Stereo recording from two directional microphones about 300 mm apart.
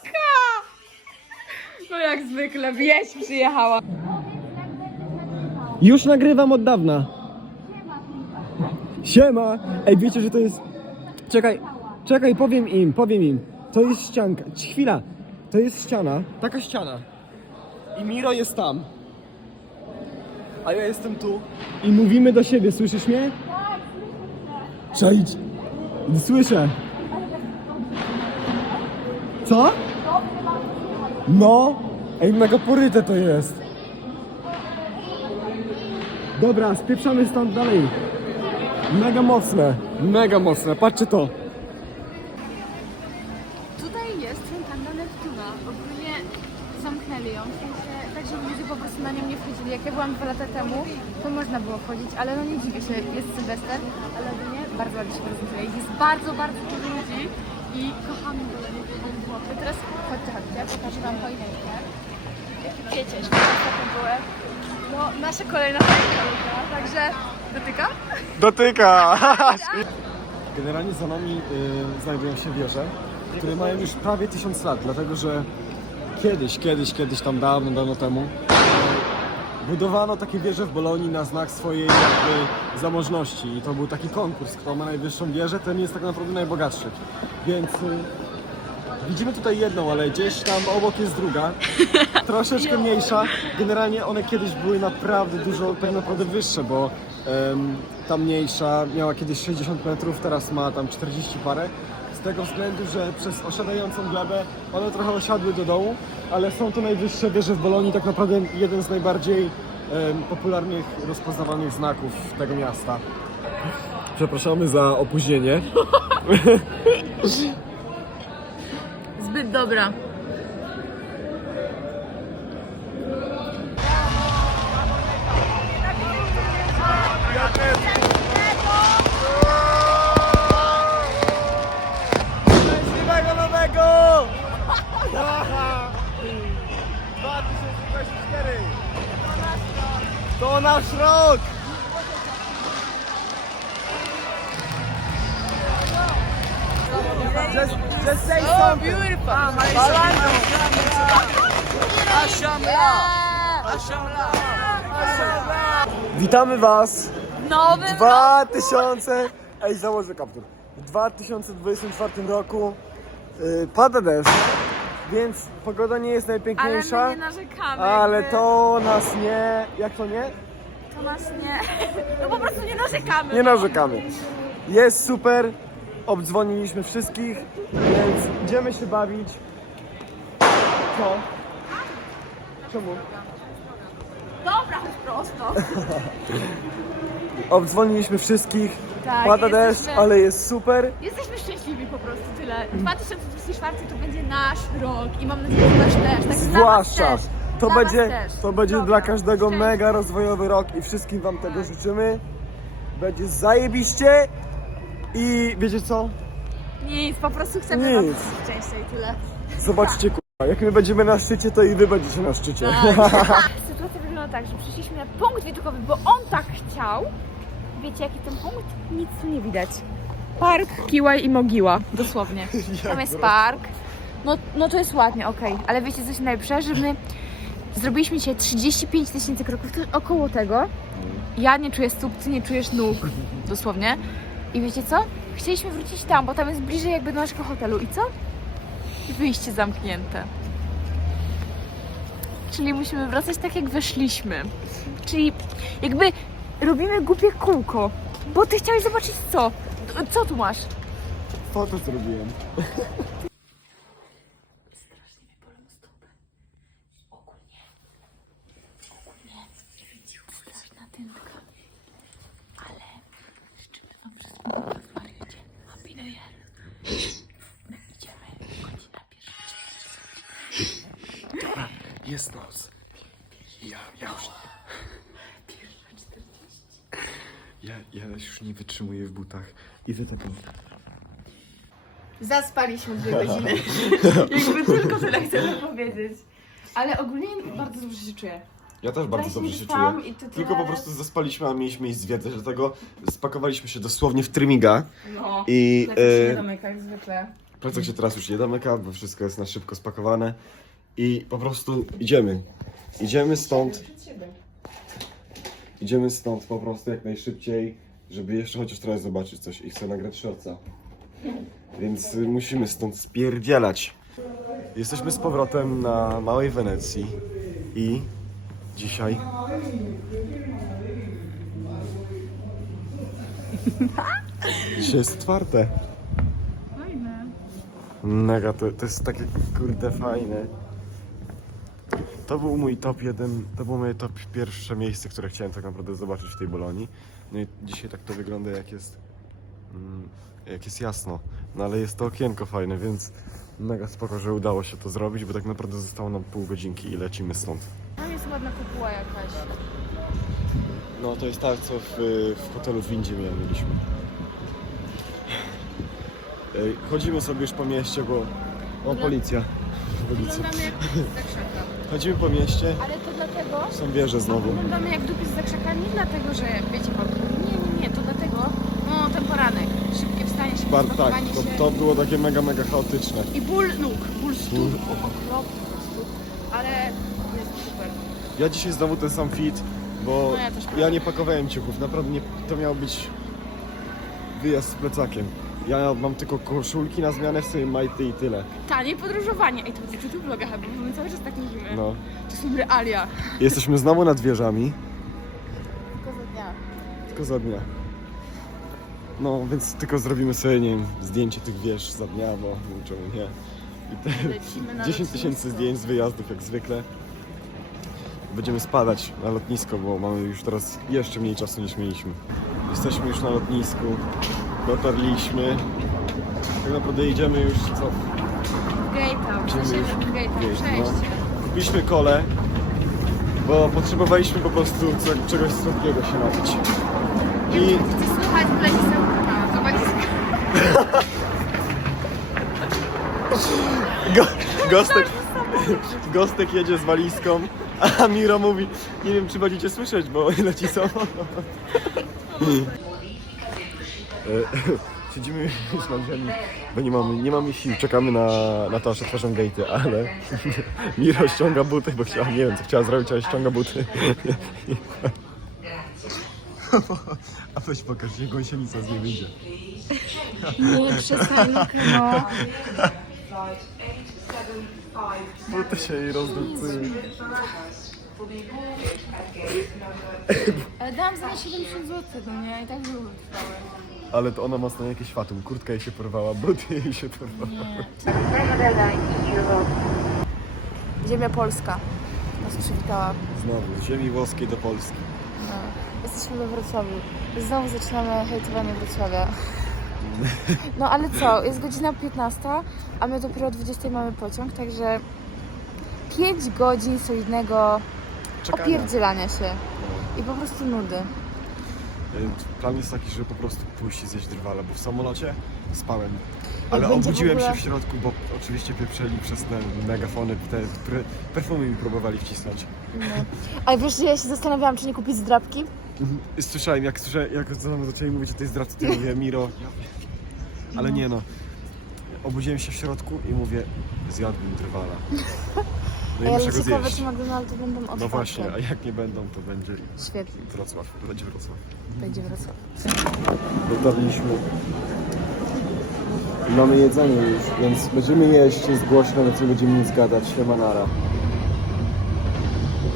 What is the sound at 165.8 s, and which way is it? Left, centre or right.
Speech, centre.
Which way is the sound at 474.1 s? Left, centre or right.
Centre.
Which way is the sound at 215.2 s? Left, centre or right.
Centre.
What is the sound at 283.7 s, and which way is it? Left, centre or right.
Speech, centre.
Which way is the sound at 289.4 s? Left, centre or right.
Centre.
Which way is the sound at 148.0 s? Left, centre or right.
Centre.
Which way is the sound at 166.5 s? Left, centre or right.
Centre.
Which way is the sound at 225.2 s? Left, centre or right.
Centre.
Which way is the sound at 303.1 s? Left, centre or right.
Centre.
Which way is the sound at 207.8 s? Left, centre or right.
Centre.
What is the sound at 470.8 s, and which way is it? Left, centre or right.
A woman's voice, centre.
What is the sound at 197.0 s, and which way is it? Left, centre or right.
A woman's voice, centre.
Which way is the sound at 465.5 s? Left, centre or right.
Centre.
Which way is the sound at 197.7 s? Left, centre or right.
Centre.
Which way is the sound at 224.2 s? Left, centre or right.
Centre.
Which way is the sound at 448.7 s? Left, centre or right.
Centre.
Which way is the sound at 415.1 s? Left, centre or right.
Centre.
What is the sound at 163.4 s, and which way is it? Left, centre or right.
Speech, centre.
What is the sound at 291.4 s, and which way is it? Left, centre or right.
A man's voice, centre.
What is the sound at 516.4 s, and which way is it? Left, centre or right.
Speech, centre.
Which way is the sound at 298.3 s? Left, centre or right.
Centre.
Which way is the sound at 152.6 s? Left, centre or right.
Centre.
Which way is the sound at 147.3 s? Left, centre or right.
Centre.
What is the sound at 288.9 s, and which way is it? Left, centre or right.
A man's voice, centre.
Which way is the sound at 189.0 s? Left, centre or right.
Centre.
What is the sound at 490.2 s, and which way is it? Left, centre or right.
Speech, centre.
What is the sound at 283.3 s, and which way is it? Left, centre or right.
Chuckle, centre.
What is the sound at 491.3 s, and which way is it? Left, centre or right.
Speech, centre.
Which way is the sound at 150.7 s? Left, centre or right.
Left.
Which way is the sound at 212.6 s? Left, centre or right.
Centre.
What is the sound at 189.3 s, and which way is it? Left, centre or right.
A woman's voice, centre.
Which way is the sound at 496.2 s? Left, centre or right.
Centre.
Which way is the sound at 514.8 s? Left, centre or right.
Centre.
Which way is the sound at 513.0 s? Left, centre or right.
Centre.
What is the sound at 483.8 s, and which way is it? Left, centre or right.
A man's voice, centre.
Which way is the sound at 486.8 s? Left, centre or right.
Centre.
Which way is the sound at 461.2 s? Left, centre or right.
Centre.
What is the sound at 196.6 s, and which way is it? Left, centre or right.
Speech, centre.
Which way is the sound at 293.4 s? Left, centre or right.
Centre.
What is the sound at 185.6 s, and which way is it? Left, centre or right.
Speech, centre.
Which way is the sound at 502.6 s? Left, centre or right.
Centre.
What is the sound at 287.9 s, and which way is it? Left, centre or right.
Speech, centre.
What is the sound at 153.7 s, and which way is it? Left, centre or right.
Speech, centre.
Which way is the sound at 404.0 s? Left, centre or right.
Centre.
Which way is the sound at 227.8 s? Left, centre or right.
Centre.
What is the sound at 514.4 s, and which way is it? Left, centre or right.
Speech, centre.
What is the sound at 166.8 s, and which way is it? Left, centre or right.
A woman's voice, centre.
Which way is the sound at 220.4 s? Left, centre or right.
Centre.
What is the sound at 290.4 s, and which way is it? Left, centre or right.
A man's voice, centre.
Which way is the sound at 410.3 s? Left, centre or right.
Centre.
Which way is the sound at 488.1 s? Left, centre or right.
Centre.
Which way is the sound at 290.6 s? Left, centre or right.
Centre.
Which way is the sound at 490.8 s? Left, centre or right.
Centre.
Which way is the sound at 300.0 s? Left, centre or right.
Centre.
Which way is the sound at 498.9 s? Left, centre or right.
Centre.